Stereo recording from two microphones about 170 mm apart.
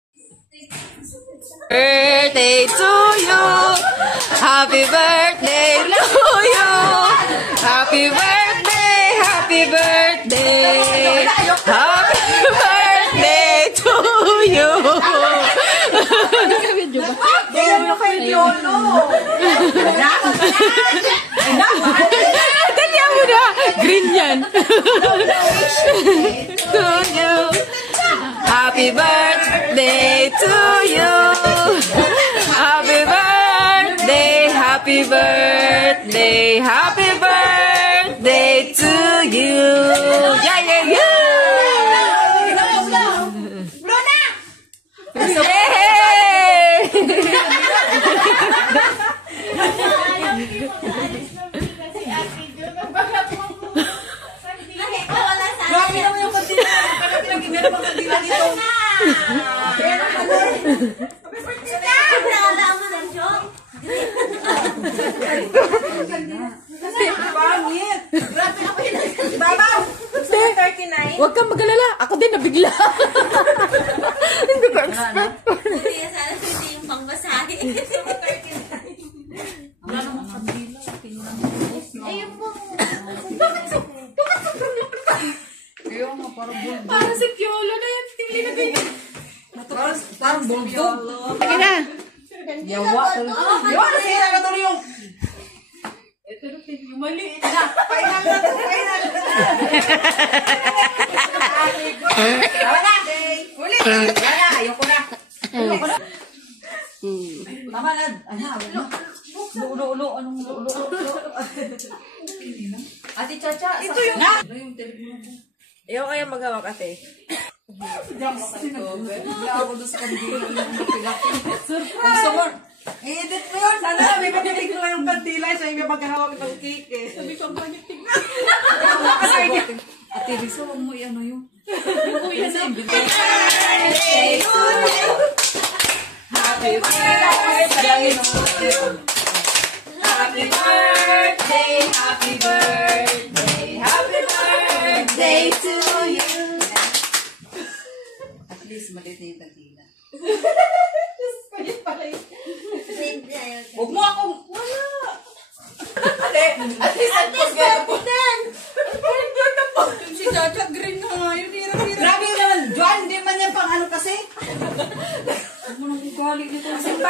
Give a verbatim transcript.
Birthday to you, happy birthday to you, happy birthday, happy birthday, happy birthday to you. Tanya mo na, green yan. To you, happy birthday to you. Happy birthday, happy birthday, happy birthday to you. Yeah, yeah, yeah. Hey! Huwag kang mag-alala. Ako din nabigla. Hindi ko expect. Hindi, sana hindi yung pangbasahin. Wala namang kabila. Ayun po. Bakit sobrang laki? Kaya nga, parang bulldog. Parang si Piolo na yan. Tingli na ganyan. Parang bulldog. Sige na. Yawa. Yawa, nasira na tuloy yung... Ito na, yung maliit na. Painal na ito, painal na. Yawa na. Ulit. Yawa na, ayoko na. Ayoko na. Tama na. Ano? Ulo, ulo, anong ulo, ulo, ulo. Ate Chacha. Ito yung... Ano yung telepono ko? Ayaw kaya maghawak, ate. Bigla ako doon sa kandila. Surprise! I-edit mo yun. Sana may pagkitig ko yung kandila. Siya yung maghahawak ng cake eh. Sabi ko, pagkitig na. Ate Rizzo, huwag mo i-ano yun. Happy birthday to you. Happy birthday to you. Happy birthday, happy birthday, happy birthday to you. At least malit na yung kandila. Just kalit pala yun. Huwag mo akong... Wala! Ate! At least at least gano'n! Si Chacha green na nga yun. Grabe naman, Juan! Hindi man yan pang ano kasi. Huwag mo nang ugali dito.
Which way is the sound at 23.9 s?
Centre (ahead or behind).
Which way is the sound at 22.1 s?
5° right (ahead or behind).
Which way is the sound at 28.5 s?
5° right (ahead or behind).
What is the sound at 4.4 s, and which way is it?
Music, centre (ahead or behind).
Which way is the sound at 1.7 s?
Centre (ahead or behind).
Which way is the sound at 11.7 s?
5° right (ahead or behind).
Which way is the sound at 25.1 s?
Centre (ahead or behind).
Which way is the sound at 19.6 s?
Centre (ahead or behind).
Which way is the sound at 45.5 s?
5° right (ahead or behind).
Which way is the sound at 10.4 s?
20° right (ahead or behind).